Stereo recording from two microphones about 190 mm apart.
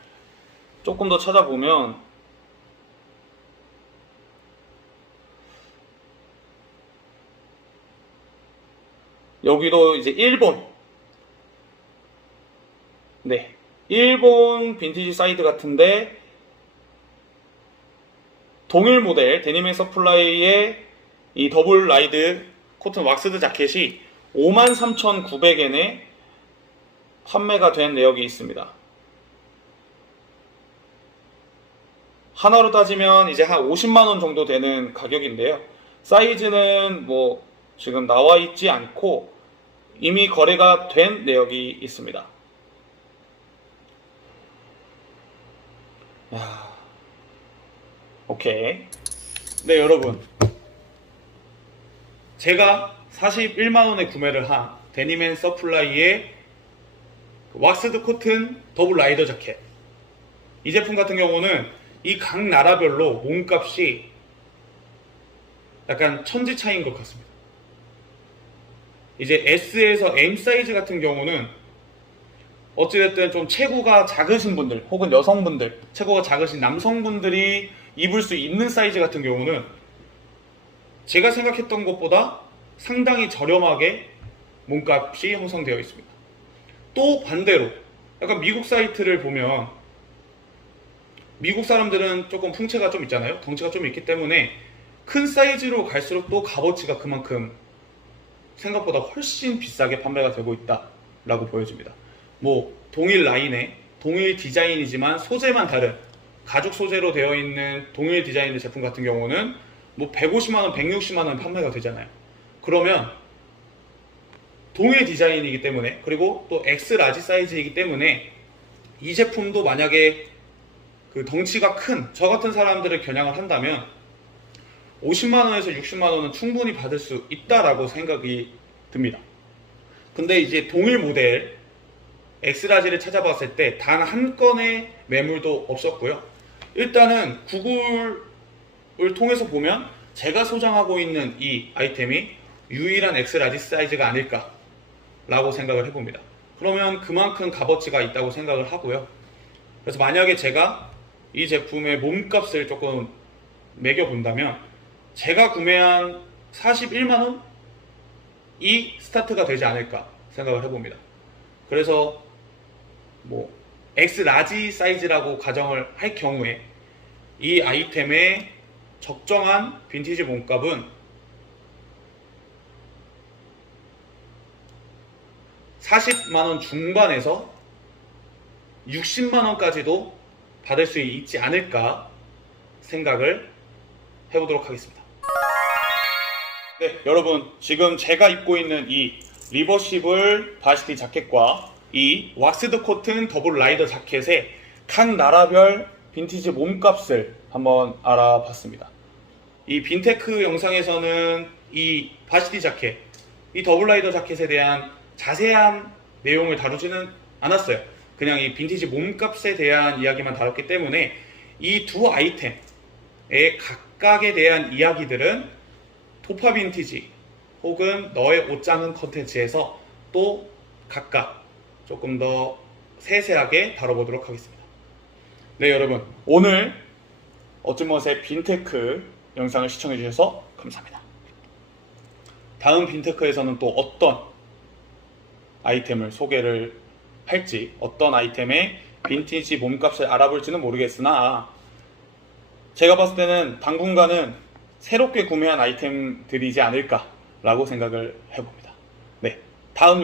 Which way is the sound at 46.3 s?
35° right (ahead or behind).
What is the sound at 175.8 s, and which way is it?
A man's voice, 50° right (ahead or behind).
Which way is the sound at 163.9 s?
50° right (ahead or behind).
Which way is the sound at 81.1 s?
50° right (ahead or behind).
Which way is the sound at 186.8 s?
40° right (ahead or behind).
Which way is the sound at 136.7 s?
50° right (ahead or behind).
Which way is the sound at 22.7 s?
40° right (ahead or behind).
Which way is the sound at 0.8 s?
35° right (ahead or behind).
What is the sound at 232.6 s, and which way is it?
A man's voice, 40° right (ahead or behind).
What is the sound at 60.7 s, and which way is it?
A man's voice, 50° right (ahead or behind).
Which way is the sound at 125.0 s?
50° right (ahead or behind).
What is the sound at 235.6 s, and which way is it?
A man's voice, 40° right (ahead or behind).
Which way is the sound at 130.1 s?
45° right (ahead or behind).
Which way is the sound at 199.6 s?
45° right (ahead or behind).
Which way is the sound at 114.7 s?
50° right (ahead or behind).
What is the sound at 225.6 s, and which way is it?
Speech, 50° right (ahead or behind).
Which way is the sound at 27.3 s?
35° right (ahead or behind).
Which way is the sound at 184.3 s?
50° right (ahead or behind).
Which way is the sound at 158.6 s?
50° right (ahead or behind).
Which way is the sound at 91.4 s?
50° right (ahead or behind).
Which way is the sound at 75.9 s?
40° right (ahead or behind).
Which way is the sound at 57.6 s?
50° right (ahead or behind).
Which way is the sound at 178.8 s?
45° right (ahead or behind).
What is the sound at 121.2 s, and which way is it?
A man's voice, 45° right (ahead or behind).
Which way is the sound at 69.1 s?
55° right (ahead or behind).